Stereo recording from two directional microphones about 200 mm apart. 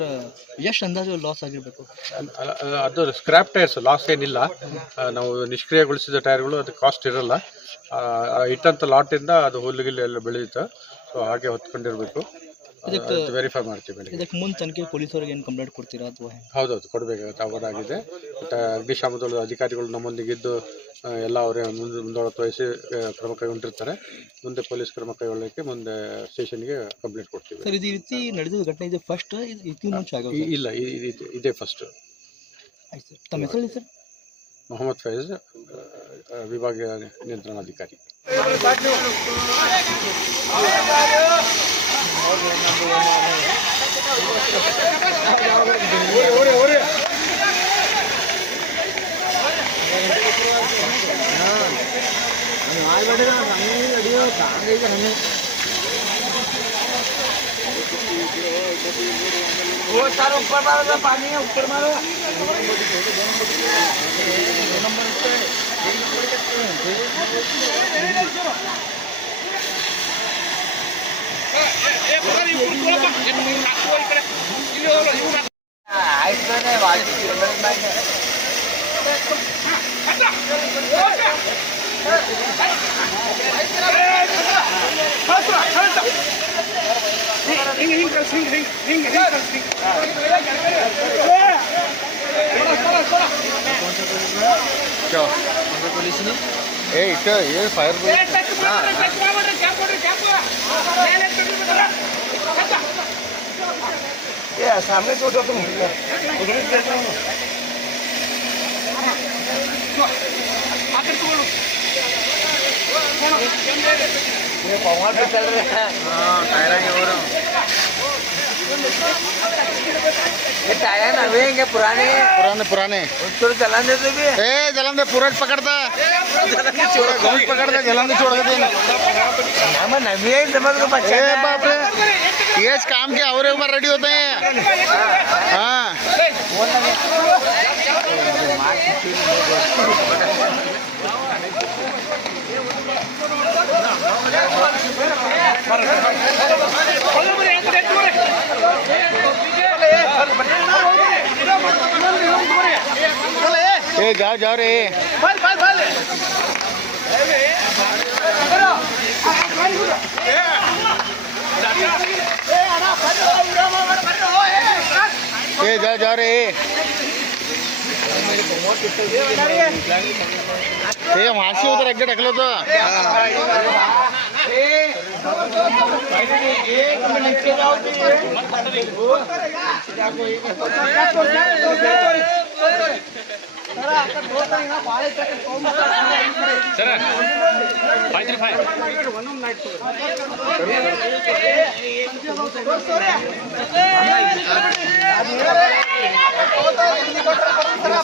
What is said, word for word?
ಎಷ್ಟು ಅಂದಾಜು ಲಾಸ್ ಆಗಿರಬೇಕು? ಅದು ಸ್ಕ್ರಾಪ್ ಟೈರ್ಸ್, ಲಾಸ್ ಏನಿಲ್ಲ. ನಾವು ನಿಷ್ಕ್ರಿಯಗೊಳಿಸಿದ ಟೈರ್ಗಳು ಅದು ಕಾಸ್ಟ್ ಇರಲ್ಲ. ಇಟ್ಟಂಥ ಲಾಟಿಂದ ಅದು ಹುಲ್ಲುಗಿಲ್ಲು ಎಲ್ಲ ಬೆಳೆಯುತ್ತೆ. ಸೊ ಹಾಗೆ ಹೊತ್ಕೊಂಡಿರಬೇಕು. ಇದಕ್ಕೆ ವೆರಿಫೈ ಮಾಡ್ತೀವಿ. ಇದಕ್ಕೆ ಮುಂದೆ ತನಕ ಪೊಲೀಸರಿಗೆ ಏನು ಕಂಪ್ಲೇಂಟ್ ಕೊಡ್ತೀರಾ ಅಥವಾ? ಹೌದೌದು, ಕೊಡಬೇಕಾಗುತ್ತೆ. ಅವರಾಗಿದೆ. ಮತ್ತು ಅಗ್ನಿಶಾಮಕ ಅಧಿಕಾರಿಗಳು ನಮ್ಮೊಂದಿಗಿದ್ದು ಎಲ್ಲ ಅವರೇ ಮುಂದೆ ಮುಂದೊಳಗೆ ವಹಿಸಿ ಕ್ರಮ ಕೈಗೊಂಡಿರ್ತಾರೆ. ಮುಂದೆ ಪೊಲೀಸ್ ಕ್ರಮ ಕೈಗೊಳ್ಳಲಿಕ್ಕೆ ಮುಂದೆ ಸ್ಟೇಷನ್ಗೆ ಕಂಪ್ಲೇಂಟ್ ಕೊಡ್ತೀವಿ. ಸರ್, ಇದು ರೀತಿ ನಡೆದ ಘಟನೆ ಇದೆ ಫಸ್ಟ್? ಇದಕ್ಕೆ ಮುಂಚೆ ಆಗ ಇಲ್ಲ, ಇದೇ ಫಸ್ಟ್. ಆಯ್ತು ಸರ್. ತಮ್ಮ ಹೆಸರು ಸರ್? ಮೊಹಮ್ಮದ್ ಫೈಜ್, ವಿಭಾಗೀಯ ನಿಯಂತ್ರಣಾಧಿಕಾರಿ. वो सारा ऊपर मारो, पानी है ऊपर मारो। नंबर पे Hing hing hing hing hing hing hing. क्या? पुलिस ने? ए इट्टा ये फायर बोल. हाँ. ये सामने छोड़ो तुम. उधर से जाओ. आकर छोड़ो. ये पौवा पे चल रहे हैं. हाँ टायर ये हो रहा. ये टायर नवे हैं पुराने पुराने पुराने उसको जलाने दे भी. ए जलाने दे पूरा पकड़ता. छोड़ा गौश पकड़ता जलाने छोड़ के देना. हम नवे हैं समझ लो बच्चा. ए बाप रे ये काम के और ऊपर रेडी होते हैं. हाँ ए जाओ जाओ रे. बल बल बल ए जाओ जाओ रे. ए मासी उधर एक ढकलो तो. एक मिनट के जाओ सर फाइव थ्री फाइव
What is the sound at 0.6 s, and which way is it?
Speech, 55° left (ahead or behind).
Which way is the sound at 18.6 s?
5° left (ahead or behind).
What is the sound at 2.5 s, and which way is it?
A man's voice, 5° left (ahead or behind).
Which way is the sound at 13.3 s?
5° left (ahead or behind).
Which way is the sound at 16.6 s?
5° left (ahead or behind).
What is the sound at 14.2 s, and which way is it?
Speech, 55° left (ahead or behind).